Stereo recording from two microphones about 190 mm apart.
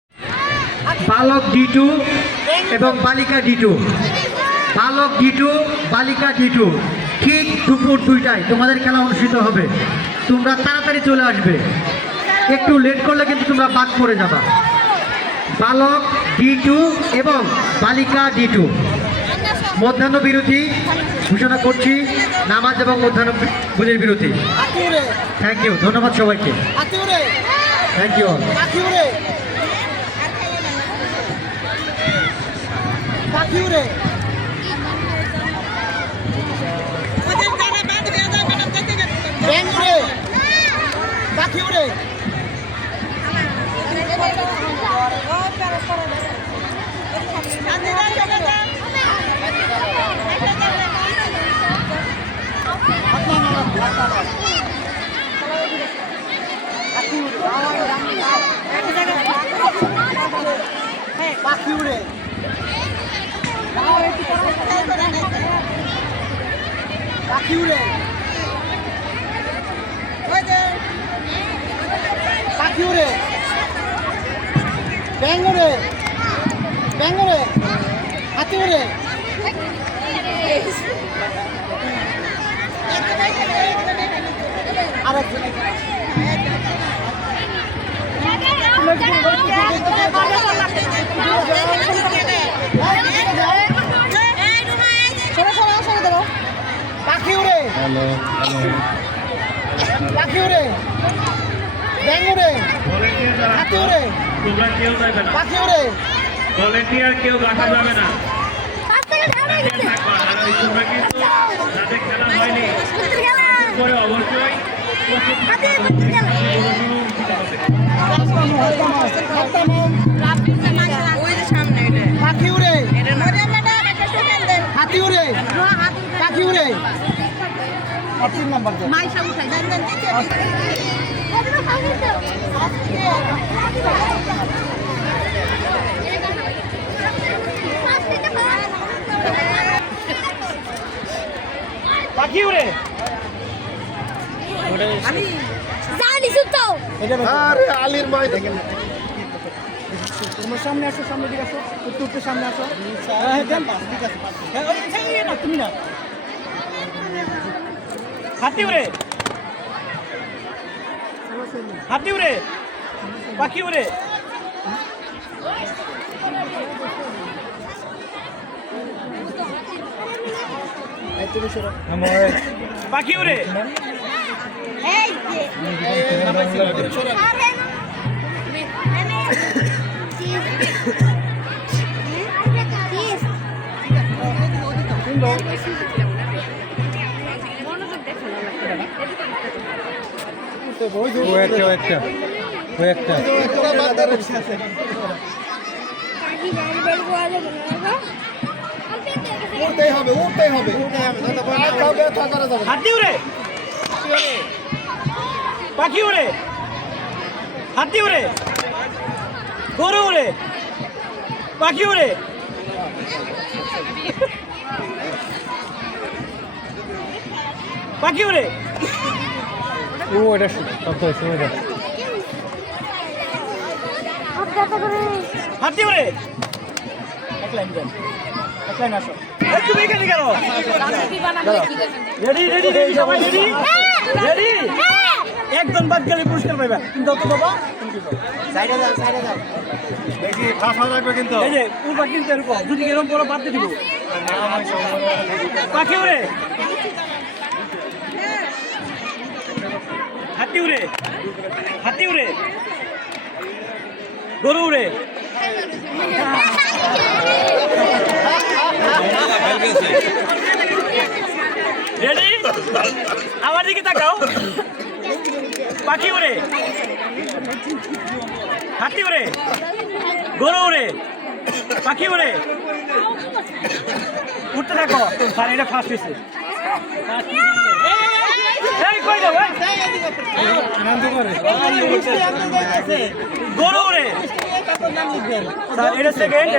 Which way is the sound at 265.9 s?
25° right (ahead or behind).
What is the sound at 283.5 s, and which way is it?
Speech, 20° right (ahead or behind).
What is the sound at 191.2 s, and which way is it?
Speech, 50° left (ahead or behind).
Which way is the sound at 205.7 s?
Centre (ahead or behind).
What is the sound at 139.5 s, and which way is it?
Run, 55° right (ahead or behind).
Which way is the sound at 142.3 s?
40° left (ahead or behind).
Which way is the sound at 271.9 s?
80° right.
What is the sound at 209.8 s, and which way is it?
A man's voice, 5° left (ahead or behind).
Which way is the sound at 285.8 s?
5° right (ahead or behind).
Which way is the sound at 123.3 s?
85° right.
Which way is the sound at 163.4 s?
Centre (ahead or behind).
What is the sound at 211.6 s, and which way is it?
A man's voice, centre (ahead or behind).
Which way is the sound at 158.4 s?
5° left (ahead or behind).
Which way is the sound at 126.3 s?
55° left (ahead or behind).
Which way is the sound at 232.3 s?
20° right (ahead or behind).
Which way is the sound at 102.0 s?
45° left (ahead or behind).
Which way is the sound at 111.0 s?
40° right (ahead or behind).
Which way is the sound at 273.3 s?
30° left (ahead or behind).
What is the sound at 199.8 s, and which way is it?
Speech, 55° left (ahead or behind).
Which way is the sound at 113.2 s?
55° right (ahead or behind).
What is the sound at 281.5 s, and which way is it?
Speech, 15° left (ahead or behind).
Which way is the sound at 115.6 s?
55° right (ahead or behind).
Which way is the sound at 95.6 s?
60° left (ahead or behind).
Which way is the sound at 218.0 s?
5° left (ahead or behind).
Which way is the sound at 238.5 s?
10° right (ahead or behind).